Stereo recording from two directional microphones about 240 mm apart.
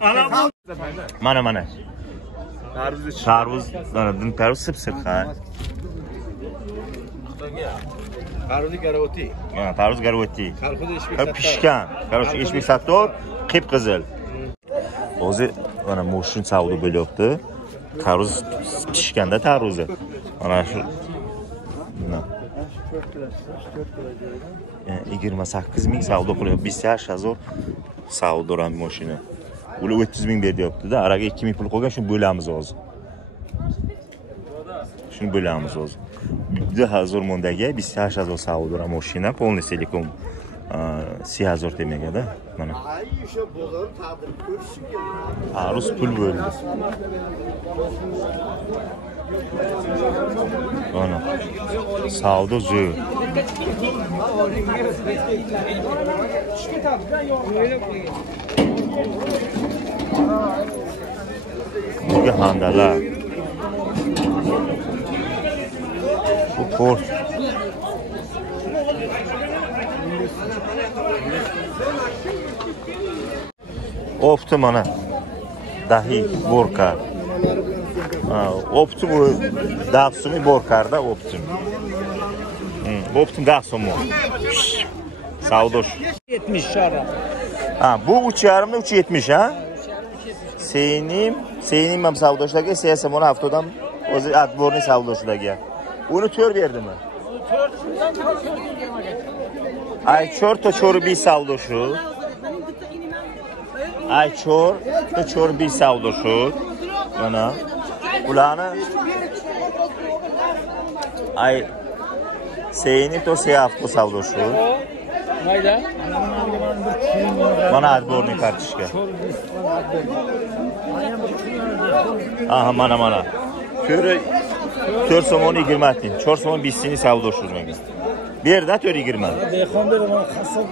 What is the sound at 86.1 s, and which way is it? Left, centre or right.
Speech, left.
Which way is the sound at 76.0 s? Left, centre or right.
Left.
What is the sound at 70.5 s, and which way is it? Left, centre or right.
Chatter, left.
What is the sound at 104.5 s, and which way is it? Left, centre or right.
A man's voice, centre.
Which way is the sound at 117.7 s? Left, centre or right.
Centre.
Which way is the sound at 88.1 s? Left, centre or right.
Centre.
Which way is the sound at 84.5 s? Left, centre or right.
Centre.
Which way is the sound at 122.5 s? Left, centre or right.
Centre.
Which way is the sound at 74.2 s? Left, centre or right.
Centre.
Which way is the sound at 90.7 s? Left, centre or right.
Centre.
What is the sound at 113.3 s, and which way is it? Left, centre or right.
Speech, centre.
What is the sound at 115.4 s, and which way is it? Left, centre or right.
Speech, left.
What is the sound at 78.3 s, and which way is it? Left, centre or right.
Speech, centre.